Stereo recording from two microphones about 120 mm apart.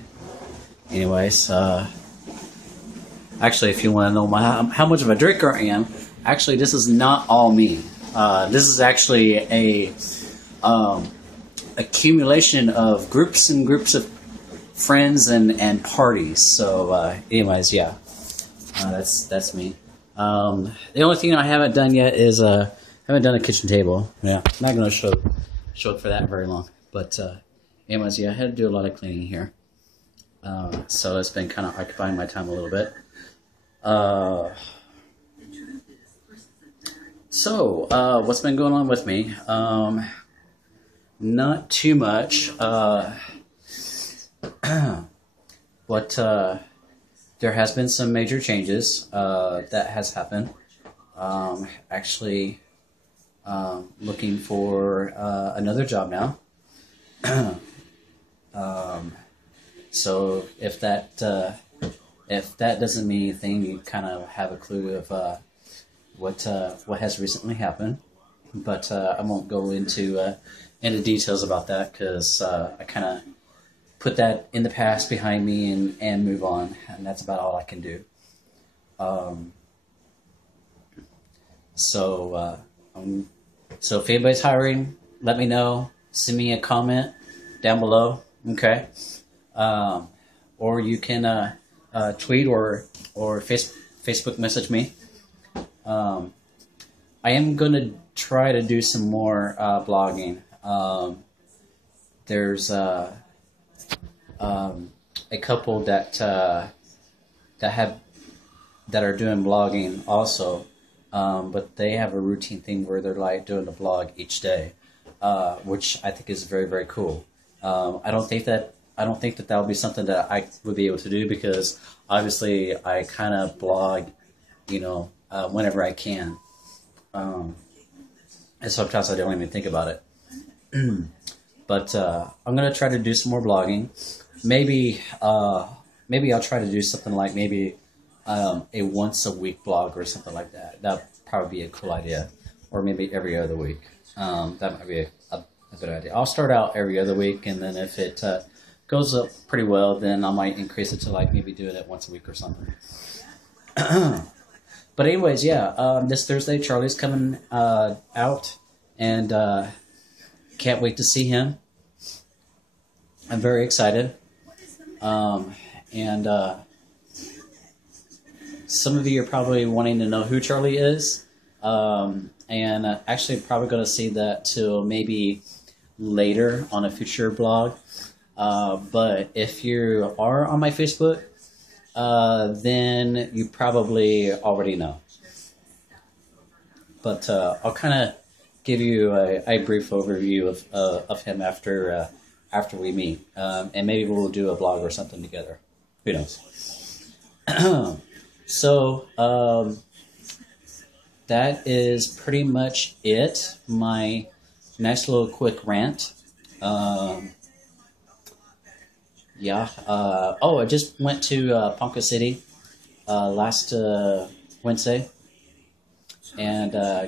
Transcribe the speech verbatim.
Anyways, uh, actually, if you want to know my, how much of a drinker I am, actually, this is not all me. Uh, this is actually a um, accumulation of groups and groups of friends and, and parties. So, uh, anyways, yeah, uh, that's that's me. Um, the only thing I haven't done yet is uh, haven't done a kitchen table. Yeah, I'm not going to show show it for that very long. But, uh, anyways, yeah, I had to do a lot of cleaning here. Uh, so it's been kind of occupying my time a little bit. Uh, so, uh, what's been going on with me? Um, not too much. Uh, but, uh, there has been some major changes, uh, that has happened. Um, actually, um, looking for, uh, another job now. um, so if that, uh, if that doesn't mean anything, you kind of have a clue of, uh, what, uh, what has recently happened. But, uh, I won't go into, uh, into details about that because, uh, I kind of put that in the past behind me and, and move on. And that's about all I can do. Um, so, uh, um, so if anybody's hiring, let me know. Send me a comment down below. Okay. Um, or you can, uh, uh, tweet or, or face, Facebook message me. Um, I am going to try to do some more, uh, blogging. Um, there's, uh, Um, a couple that uh, that have that are doing blogging also, um, but they have a routine thing where they're like doing the blog each day, uh, which I think is very very cool. Um, I don't think that I don't think that that would be something that I would be able to do because obviously I kind of blog, you know, uh, whenever I can, um, and sometimes I don't even think about it. But uh, I'm gonna try to do some more blogging. Maybe, uh, maybe I'll try to do something like maybe um, a once a week blog or something like that. That'd probably be a cool idea, or maybe every other week. Um, that might be a, a, a good idea. I'll start out every other week, and then if it uh, goes up pretty well, then I might increase it to like maybe doing it once a week or something. But anyways, yeah, um, this Thursday Charlie's coming uh, out, and uh, can't wait to see him. I'm very excited. Um, and, uh, some of you are probably wanting to know who Charlie is. Um, and uh, actually probably going to see that till maybe later on a future blog. Uh, but if you are on my Facebook, uh, then you probably already know. But, uh, I'll kind of give you a, a brief overview of, uh, of him after, uh, after we meet, um, and maybe we'll do a blog or something together. Who knows? So, um, that is pretty much it. My nice little quick rant. Um, yeah. Uh, oh, I just went to uh, Ponca City uh, last uh, Wednesday, and uh,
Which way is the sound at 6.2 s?
20° right (ahead or behind).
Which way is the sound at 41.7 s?
5° left (ahead or behind).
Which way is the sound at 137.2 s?
20° left (ahead or behind).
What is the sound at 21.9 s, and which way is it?
Speech, 90° left.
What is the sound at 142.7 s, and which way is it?
Speech, 35° left (ahead or behind).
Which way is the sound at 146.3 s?
15° left (ahead or behind).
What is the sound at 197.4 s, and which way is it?
Speech, 5° left (ahead or behind).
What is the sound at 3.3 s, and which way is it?
A man's voice, 10° left (ahead or behind).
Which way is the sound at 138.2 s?
5° left (ahead or behind).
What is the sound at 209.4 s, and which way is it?
Speech, 5° left (ahead or behind).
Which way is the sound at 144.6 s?
15° left (ahead or behind).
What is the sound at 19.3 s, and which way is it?
Speech, centre (ahead or behind).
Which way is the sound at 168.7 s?
5° left (ahead or behind).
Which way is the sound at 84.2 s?
5° left (ahead or behind).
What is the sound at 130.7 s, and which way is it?
Speech, 10° left (ahead or behind).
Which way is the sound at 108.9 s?
10° left (ahead or behind).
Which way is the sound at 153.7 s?
5° left (ahead or behind).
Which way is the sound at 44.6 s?
15° left (ahead or behind).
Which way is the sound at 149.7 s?
15° left (ahead or behind).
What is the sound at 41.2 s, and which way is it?
Speech, 20° left (ahead or behind).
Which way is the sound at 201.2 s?
5° left (ahead or behind).